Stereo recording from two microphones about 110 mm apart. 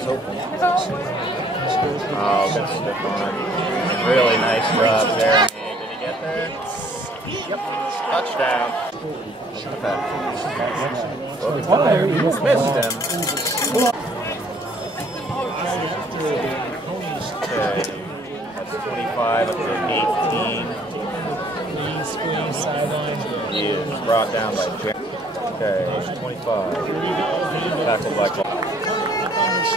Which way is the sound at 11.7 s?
35° right (ahead or behind).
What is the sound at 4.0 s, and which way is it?
Speech, 10° left (ahead or behind).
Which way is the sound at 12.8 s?
30° left (ahead or behind).